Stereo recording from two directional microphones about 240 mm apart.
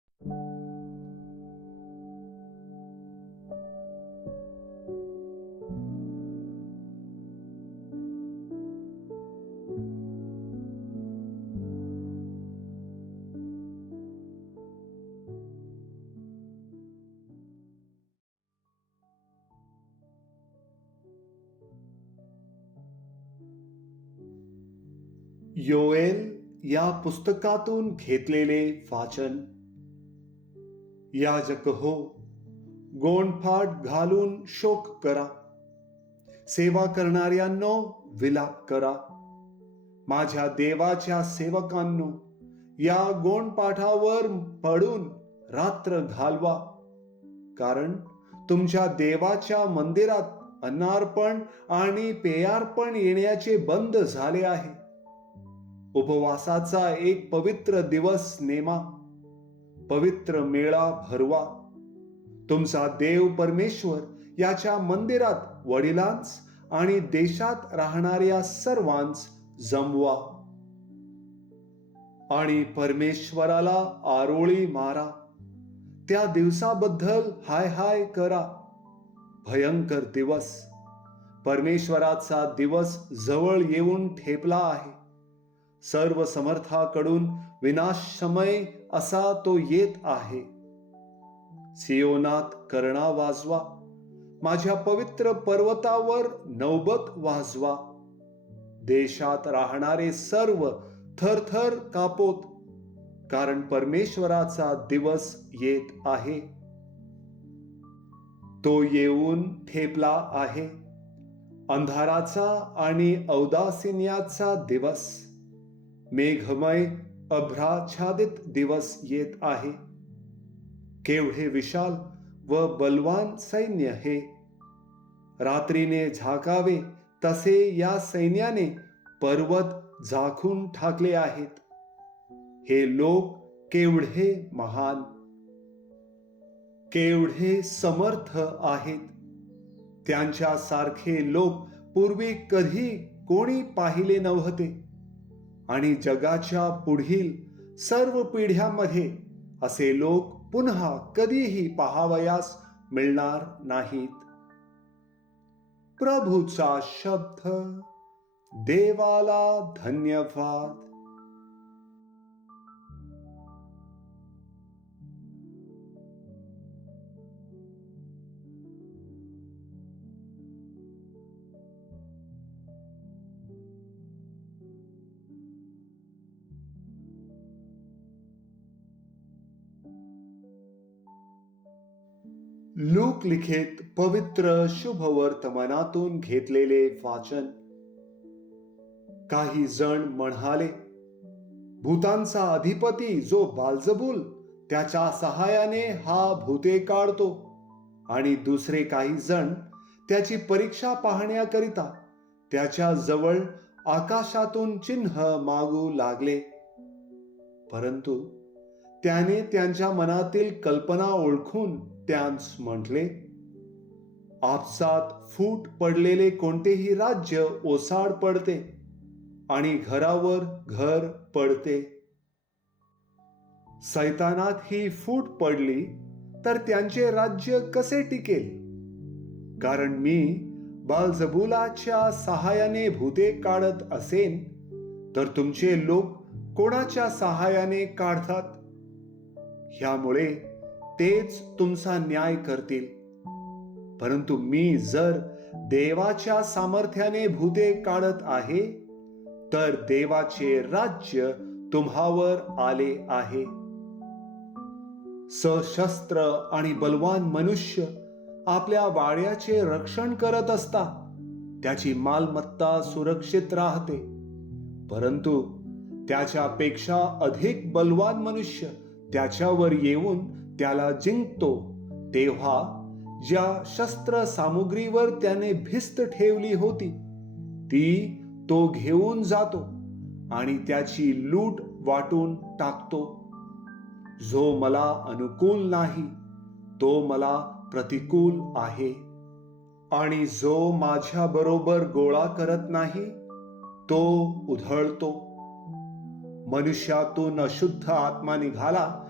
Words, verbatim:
योएल या पुस्तकातून घेतलेले वाचन. याजक हो, गोंडफाट घालून शोक करा. सेवा करणाऱ्यांनो विलाप करा. माझ्या देवाच्या सेवकांनो, या गोंडपाठावर पडून रात्र घालवा. कारण तुमच्या देवाच्या मंदिरात अन्नार्पण आणि पेयार्पण येण्याचे बंद झाले आहे. उपवासाचा एक पवित्र दिवस नेमा. पवित्र मेळा भरवा. तुमचा देव परमेश्वर याच्या मंदिरात वडिलांस आणि देशात राहणाऱ्या सर्वांस जमवा. आणि परमेश्वराला आरोळी मारा. त्या दिवसाबद्दल हाय हाय करा. भयंकर दिवस, परमेश्वराचा दिवस जवळ येऊन ठेपला आहे. सर्व समर्थाकडून विनाशमय असा तो येत आहे. सियोनात कर्णा वाजवा. माझ्या पवित्र पर्वतावर नौबत वाजवा. देशात राहणारे सर्व थरथर कापोत, कारण परमेश्वराचा दिवस येत आहे. तो येऊन ठेपला आहे. अंधाराचा आणि औदासिन्याचा दिवस, मेघमय अभ्राच्छादित दिवस येत आहे. केवढे विशाल व बलवान सैन्य हे. रात्रीने झाकावे तसे या सैन्याने पर्वत झाकून टाकले आहेत. हे लोक केवढे महान, केवढे समर्थ आहेत. त्यांच्या सारखे लोक पूर्वी कधी कोणी पाहिले नव्हते. आणि जगाच्या पुढील सर्व पिढ्यांमध्ये असे लोक पुन्हा कधीही पाहावयास मिळणार नाहीत. प्रभूचा शब्द. देवाला धन्यवाद. लूक लिखित पवित्र शुभवर्तमानातून घेतलेले वाचन. काही जण म्हणाले, भूतांचा अधिपती जो बालजबूल, त्याच्या सहाय्याने हा भूते काढतो. आणि दुसरे काही जण त्याची परीक्षा पाहण्याकरिता त्याच्या जवळ आकाशातून चिन्ह मागू लागले. परंतु त्याने त्यांच्या मनातील कल्पना ओळखून त्यांस म्हटले, आपसात फूट पडलेले कोणतेही राज्य ओसाड पडते आणि घरावर घर पडते. सैतानात ही फूट पडली तर त्यांचे राज्य कसे टिकेल? कारण मी बालजबुलाच्या सहाय्याने भूते काढत असेन, तर तुमचे लोक कोणाच्या सहाय्याने काढतात? ह्यामुळे तेच तुमचा न्याय करतील. परंतु मी जर देवाच्या सामर्थ्याने भूते काढत आहे, तर देवाचे राज्य तुम्हावर आले आहे. सशस्त्र आणि बलवान मनुष्य आपल्या वाड्याचे रक्षण करत असतात. त्याची मालमत्ता सुरक्षित राहते. परंतु त्याच्यापेक्षा अधिक बलवान मनुष्य त्याच्यावर येऊन त्याला जिंकतो, तेव्हा ज्या शस्त्र सामुग्रीवर त्याने भिस्त ठेवली होती ती तो घेऊन जातो आणि त्याची लूट वाटून टाकतो. जो मला अनुकूल नाही तो मला प्रतिकूल आहे, आणि जो माझ्या बरोबर गोळा करत नाही तो उधळतो. मनुष्यातून अशुद्ध आत्मा निघाला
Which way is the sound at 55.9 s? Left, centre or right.
Right.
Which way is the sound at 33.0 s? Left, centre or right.
Right.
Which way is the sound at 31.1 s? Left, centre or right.
Right.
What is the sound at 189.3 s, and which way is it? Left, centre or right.
Speech, right.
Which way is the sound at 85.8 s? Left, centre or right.
Right.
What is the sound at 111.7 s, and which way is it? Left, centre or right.
A man's voice, right.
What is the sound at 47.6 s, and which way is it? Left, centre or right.
Speech, right.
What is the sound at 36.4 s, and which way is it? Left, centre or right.
Speech, right.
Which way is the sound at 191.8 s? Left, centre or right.
Right.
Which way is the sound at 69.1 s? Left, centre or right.
Right.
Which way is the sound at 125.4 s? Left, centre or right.
Right.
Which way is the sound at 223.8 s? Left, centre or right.
Right.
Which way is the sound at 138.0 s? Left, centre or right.
Right.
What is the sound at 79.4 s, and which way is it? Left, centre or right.
A man's voice, right.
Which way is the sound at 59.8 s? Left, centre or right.
Right.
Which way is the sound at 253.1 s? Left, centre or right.
Right.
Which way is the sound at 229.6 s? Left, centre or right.
Right.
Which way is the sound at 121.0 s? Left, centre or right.
Right.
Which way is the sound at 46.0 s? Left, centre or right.
Right.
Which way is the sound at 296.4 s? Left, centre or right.
Right.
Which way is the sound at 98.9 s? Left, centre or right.
Right.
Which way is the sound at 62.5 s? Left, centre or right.
Right.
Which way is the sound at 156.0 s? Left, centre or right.
Right.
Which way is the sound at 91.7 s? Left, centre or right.
Right.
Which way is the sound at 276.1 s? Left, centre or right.
Right.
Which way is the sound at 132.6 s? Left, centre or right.
Right.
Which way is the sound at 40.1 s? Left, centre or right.
Right.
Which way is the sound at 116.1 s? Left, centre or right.
Right.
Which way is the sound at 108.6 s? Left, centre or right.
Right.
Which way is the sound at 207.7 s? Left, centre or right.
Right.